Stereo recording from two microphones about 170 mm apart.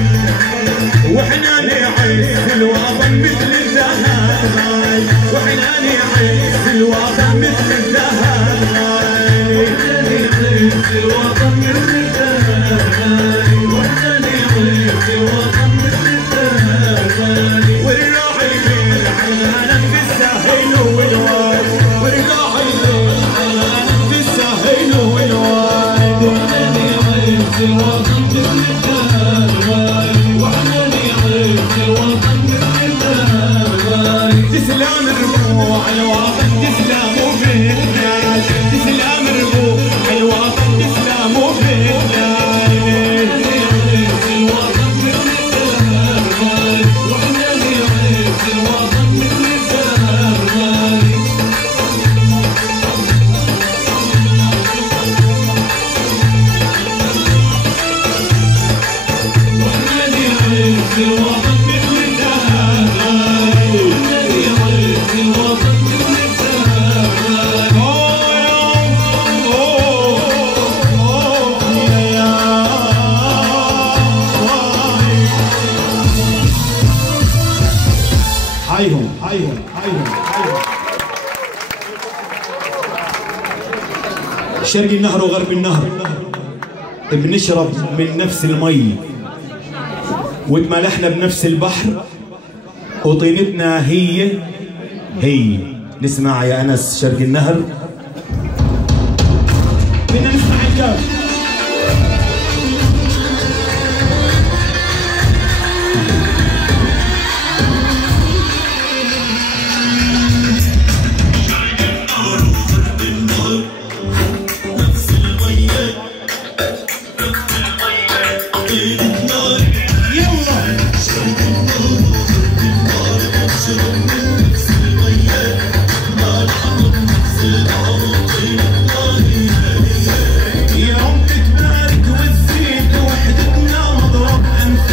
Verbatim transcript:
واحنا نعيش الوطن مثل الذهب غالي، واحنا نعيش الوطن مثل الذهب غالي، واحنا نعيش الوطن مثل الذهب غالي، واحنا نعيش الوطن مثل الذهب غالي، والراعي بالعالم في الساحل والوادي، والراعي بالعالم في الساحل والوادي، واحنا نعيش الوطن مثل الذهب غالي، واحنا نعيش الوطن مثل الذهب غالي. تسلم ربوع الوطن تسلموا بالناس، تسلم ربوع الوطن تسلموا بالناس، نعيش الوطن مثل الذهب غالي، واحنا نعيش الوطن مثل الذهب غالي. واحنا نعيش الوطن مثل الذهب غالي، واحنا نعيش الوطن مثل الذهب غالي. حيهم حيهم حيهم حيهم. شرق النهر وغرب النهر بنشرب من نفس المي، واتملحنا بنفس البحر، وطينتنا هي هي. نسمع يا أنس شرق النهر، بدنا نسمع الكاف.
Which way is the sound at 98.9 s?
30° right (ahead or behind).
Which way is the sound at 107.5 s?
25° right (ahead or behind).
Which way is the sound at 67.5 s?
35° right (ahead or behind).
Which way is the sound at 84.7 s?
25° right (ahead or behind).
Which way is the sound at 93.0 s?
20° right (ahead or behind).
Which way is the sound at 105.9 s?
10° right (ahead or behind).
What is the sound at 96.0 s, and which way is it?
A man's voice, 15° right (ahead or behind).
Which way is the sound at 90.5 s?
30° right (ahead or behind).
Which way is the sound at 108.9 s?
50° right (ahead or behind).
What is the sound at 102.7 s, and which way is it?
Music, 30° right (ahead or behind).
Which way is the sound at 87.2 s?
25° right (ahead or behind).